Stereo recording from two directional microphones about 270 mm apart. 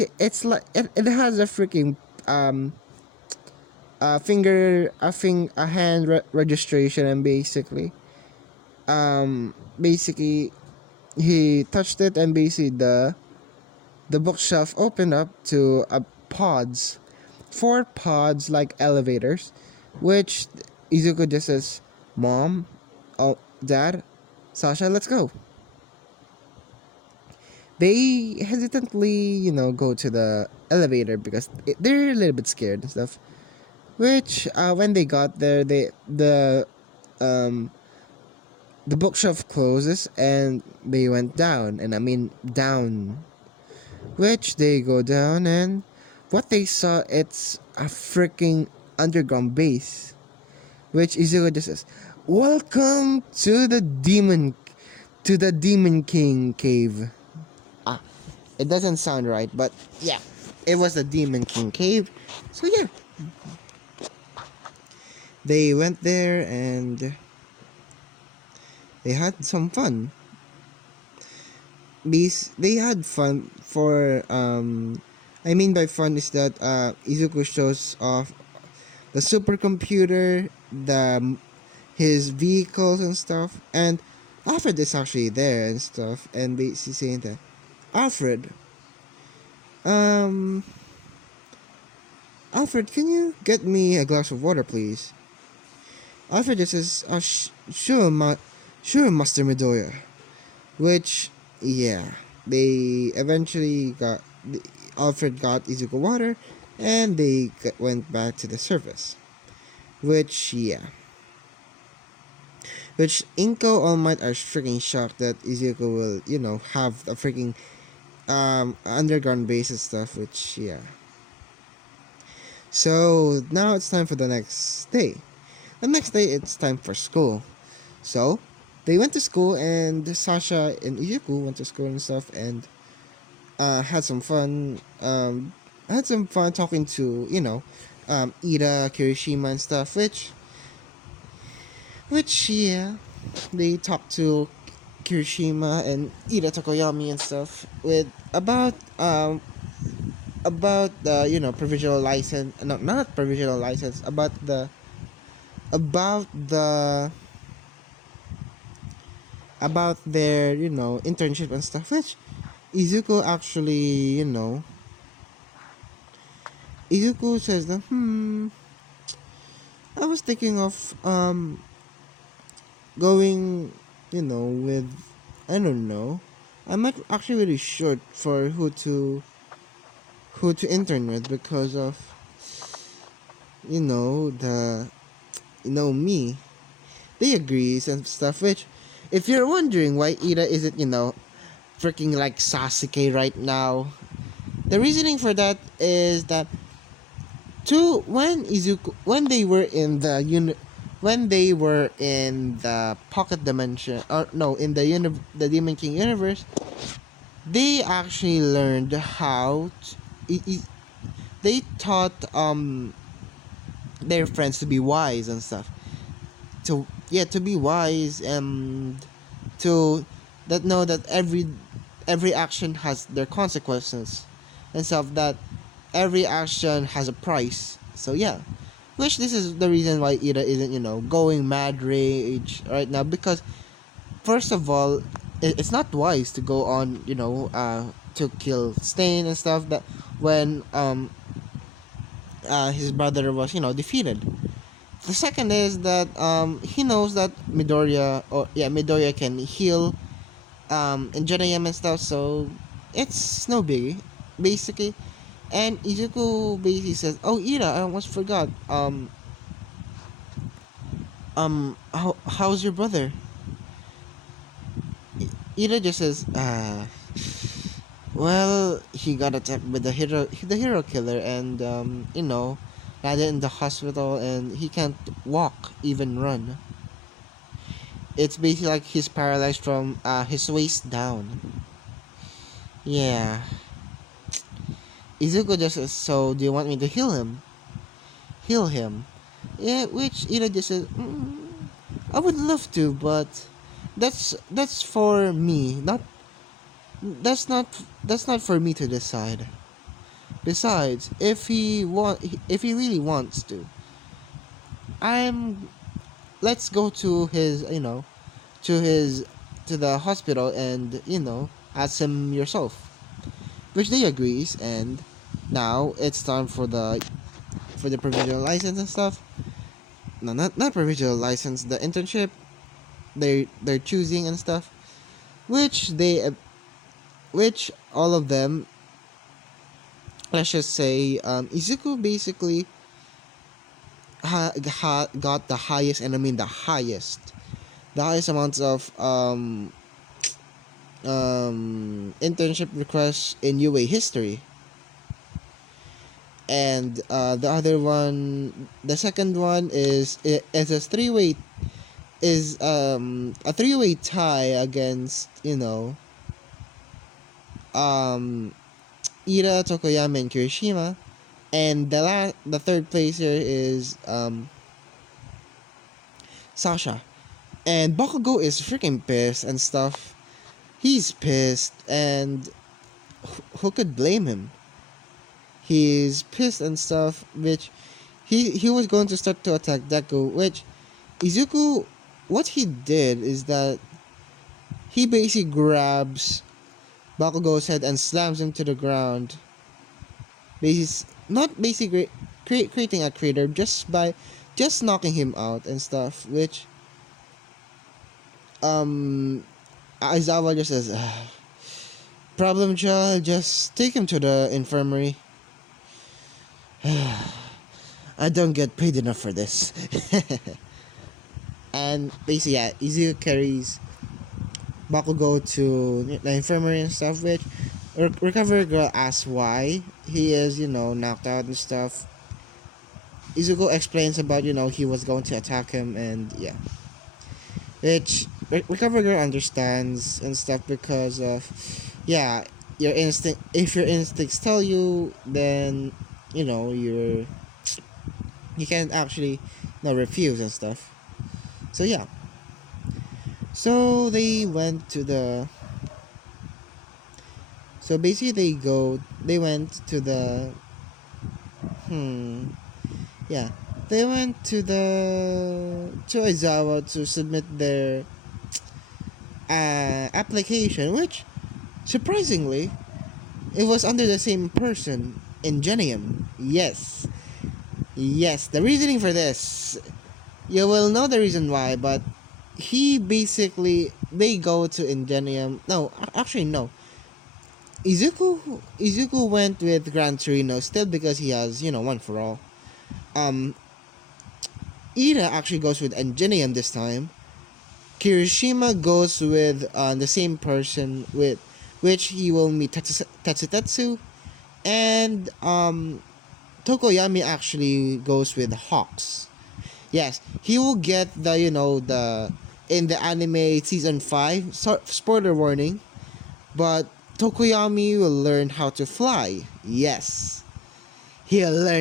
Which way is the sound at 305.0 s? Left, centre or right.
Right.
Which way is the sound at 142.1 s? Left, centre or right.
Right.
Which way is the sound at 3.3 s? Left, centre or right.
Right.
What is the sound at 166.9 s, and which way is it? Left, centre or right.
Speech, right.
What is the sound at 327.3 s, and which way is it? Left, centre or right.
Speech, right.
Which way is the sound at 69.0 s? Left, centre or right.
Right.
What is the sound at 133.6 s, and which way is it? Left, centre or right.
Speech, right.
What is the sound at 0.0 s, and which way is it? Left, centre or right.
Speech, right.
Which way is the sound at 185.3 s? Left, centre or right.
Right.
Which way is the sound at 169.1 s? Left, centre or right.
Right.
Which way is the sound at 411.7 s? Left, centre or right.
Centre.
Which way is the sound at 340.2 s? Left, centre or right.
Right.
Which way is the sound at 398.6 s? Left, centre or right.
Right.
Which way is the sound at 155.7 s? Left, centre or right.
Right.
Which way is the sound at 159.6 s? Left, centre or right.
Right.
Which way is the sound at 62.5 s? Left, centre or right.
Right.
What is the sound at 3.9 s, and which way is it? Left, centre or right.
Speech, right.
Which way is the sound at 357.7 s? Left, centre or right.
Right.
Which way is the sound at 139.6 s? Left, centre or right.
Right.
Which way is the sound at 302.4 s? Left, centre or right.
Right.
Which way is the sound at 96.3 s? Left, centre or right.
Right.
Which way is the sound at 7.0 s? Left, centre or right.
Right.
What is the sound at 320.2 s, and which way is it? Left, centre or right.
Speech, right.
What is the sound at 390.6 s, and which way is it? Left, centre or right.
Speech, right.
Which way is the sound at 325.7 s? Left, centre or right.
Centre.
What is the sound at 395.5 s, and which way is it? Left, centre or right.
Speech, right.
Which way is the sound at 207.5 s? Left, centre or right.
Right.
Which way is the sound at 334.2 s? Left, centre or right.
Right.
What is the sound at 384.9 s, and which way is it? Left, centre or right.
Speech, right.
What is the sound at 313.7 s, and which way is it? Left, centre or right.
Speech, centre.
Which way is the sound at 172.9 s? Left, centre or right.
Right.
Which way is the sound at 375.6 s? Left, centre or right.
Right.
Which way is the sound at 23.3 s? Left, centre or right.
Right.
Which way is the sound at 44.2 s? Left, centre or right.
Right.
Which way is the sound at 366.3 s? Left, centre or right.
Right.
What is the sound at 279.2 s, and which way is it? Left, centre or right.
Speech, right.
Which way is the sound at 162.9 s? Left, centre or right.
Right.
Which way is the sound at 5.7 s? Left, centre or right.
Right.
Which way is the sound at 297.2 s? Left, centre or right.
Right.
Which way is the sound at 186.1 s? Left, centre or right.
Right.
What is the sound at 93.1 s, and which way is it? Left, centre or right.
Speech, right.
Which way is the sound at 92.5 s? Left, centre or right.
Right.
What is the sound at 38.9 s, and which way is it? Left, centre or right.
Speech, right.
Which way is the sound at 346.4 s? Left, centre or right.
Right.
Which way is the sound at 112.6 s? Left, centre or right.
Right.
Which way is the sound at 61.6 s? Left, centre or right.
Right.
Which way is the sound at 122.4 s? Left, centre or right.
Right.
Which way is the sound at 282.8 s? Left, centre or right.
Right.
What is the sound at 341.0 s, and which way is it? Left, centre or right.
Speech, right.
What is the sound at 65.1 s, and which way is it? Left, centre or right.
Speech, right.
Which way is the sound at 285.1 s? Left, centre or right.
Right.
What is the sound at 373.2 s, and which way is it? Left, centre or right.
Speech, right.